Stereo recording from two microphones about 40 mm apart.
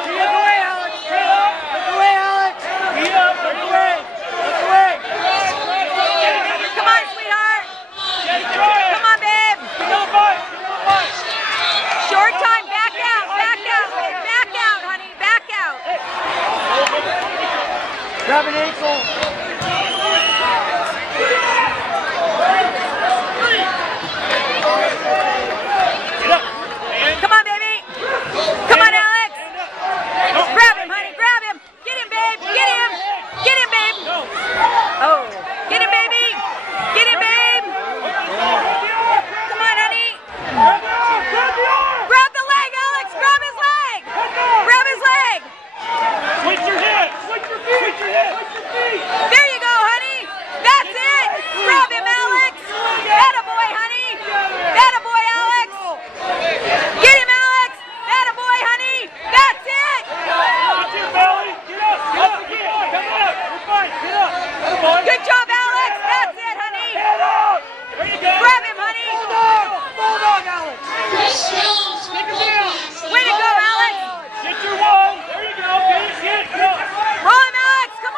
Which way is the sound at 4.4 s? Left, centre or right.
Centre.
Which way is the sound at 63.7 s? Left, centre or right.
Right.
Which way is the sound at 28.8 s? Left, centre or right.
Left.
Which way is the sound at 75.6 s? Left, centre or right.
Right.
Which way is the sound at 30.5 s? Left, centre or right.
Left.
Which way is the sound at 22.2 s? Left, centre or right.
Right.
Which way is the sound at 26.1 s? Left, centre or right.
Right.